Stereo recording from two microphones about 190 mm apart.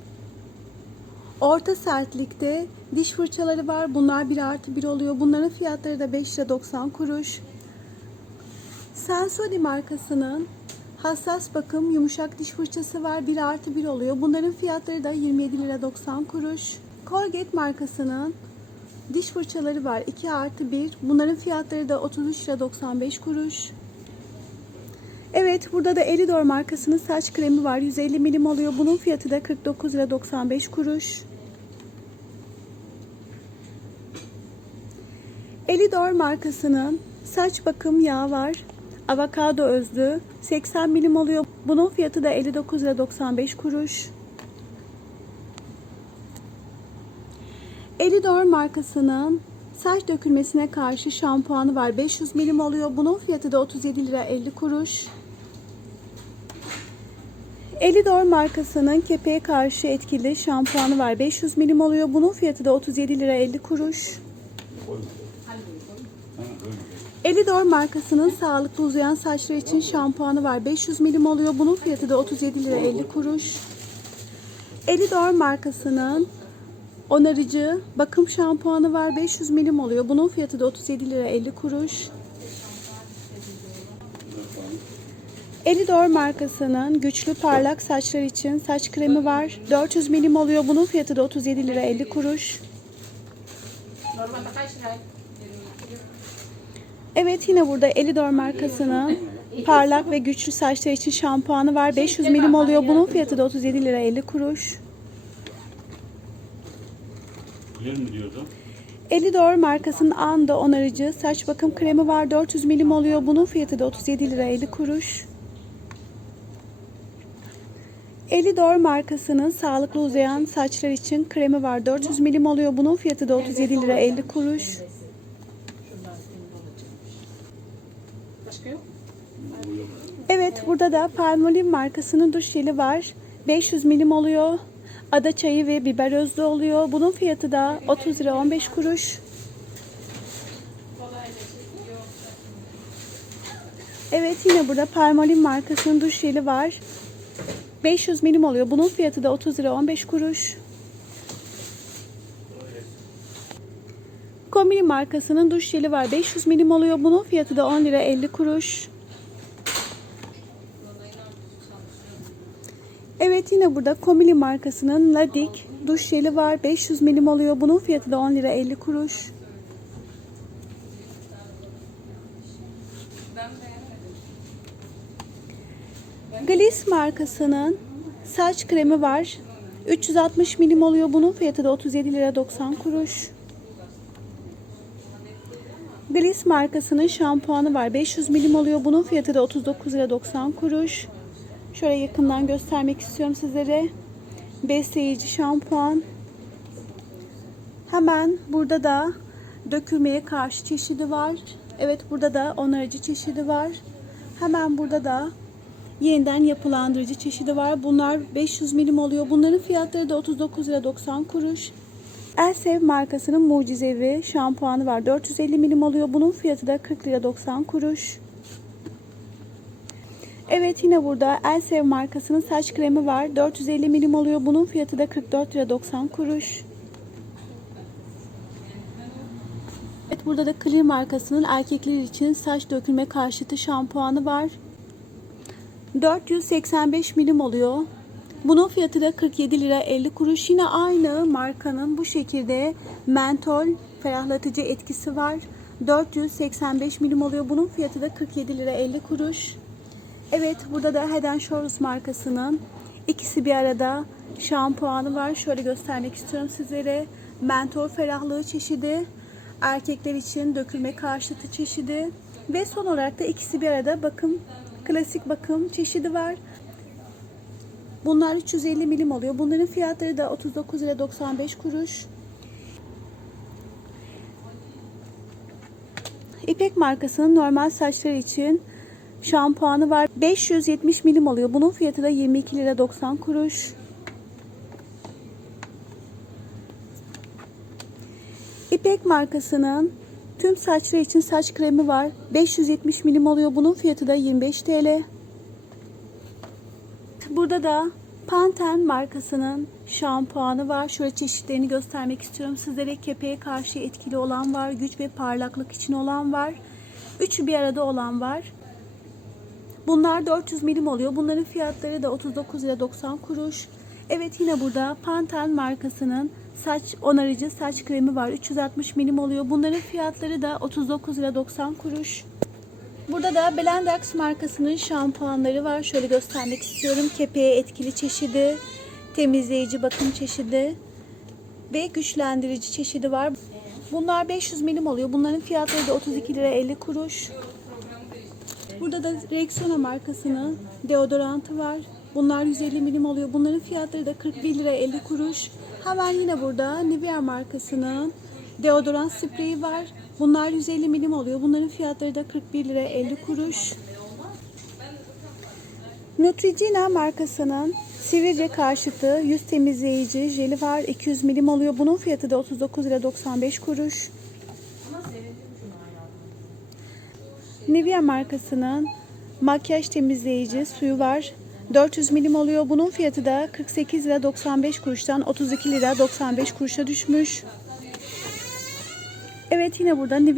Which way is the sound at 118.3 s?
10° left (ahead or behind).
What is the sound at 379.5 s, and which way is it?
A woman's voice, 10° left (ahead or behind).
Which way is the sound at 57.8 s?
10° left (ahead or behind).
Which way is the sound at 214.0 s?
10° left (ahead or behind).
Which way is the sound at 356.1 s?
10° left (ahead or behind).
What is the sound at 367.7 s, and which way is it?
A woman's voice, 10° left (ahead or behind).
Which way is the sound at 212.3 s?
10° left (ahead or behind).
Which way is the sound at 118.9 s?
10° left (ahead or behind).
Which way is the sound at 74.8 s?
10° left (ahead or behind).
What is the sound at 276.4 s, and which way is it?
A woman's voice, 5° left (ahead or behind).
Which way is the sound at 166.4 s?
15° left (ahead or behind).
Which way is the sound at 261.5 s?
10° left (ahead or behind).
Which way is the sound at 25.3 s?
15° left (ahead or behind).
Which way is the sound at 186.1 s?
10° left (ahead or behind).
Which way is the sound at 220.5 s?
10° left (ahead or behind).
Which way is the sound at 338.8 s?
25° left (ahead or behind).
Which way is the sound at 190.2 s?
5° left (ahead or behind).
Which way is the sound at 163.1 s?
15° left (ahead or behind).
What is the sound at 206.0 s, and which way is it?
A woman's voice, 35° left (ahead or behind).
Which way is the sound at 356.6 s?
15° left (ahead or behind).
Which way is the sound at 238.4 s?
20° left (ahead or behind).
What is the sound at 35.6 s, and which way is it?
A woman's voice, 15° left (ahead or behind).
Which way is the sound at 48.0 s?
20° left (ahead or behind).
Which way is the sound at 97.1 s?
10° left (ahead or behind).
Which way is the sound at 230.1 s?
20° left (ahead or behind).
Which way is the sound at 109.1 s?
10° left (ahead or behind).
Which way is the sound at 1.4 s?
20° left (ahead or behind).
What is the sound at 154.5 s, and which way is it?
A woman's voice, 10° left (ahead or behind).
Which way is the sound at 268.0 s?
20° left (ahead or behind).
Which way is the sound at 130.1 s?
10° left (ahead or behind).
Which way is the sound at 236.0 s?
10° left (ahead or behind).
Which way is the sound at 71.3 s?
25° left (ahead or behind).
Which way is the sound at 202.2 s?
10° left (ahead or behind).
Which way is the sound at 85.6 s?
5° left (ahead or behind).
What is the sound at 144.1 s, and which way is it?
A woman's voice, 10° left (ahead or behind).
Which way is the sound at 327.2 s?
Centre (ahead or behind).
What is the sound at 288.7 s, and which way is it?
A woman's voice, 10° left (ahead or behind).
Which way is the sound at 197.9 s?
15° left (ahead or behind).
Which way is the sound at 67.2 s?
10° left (ahead or behind).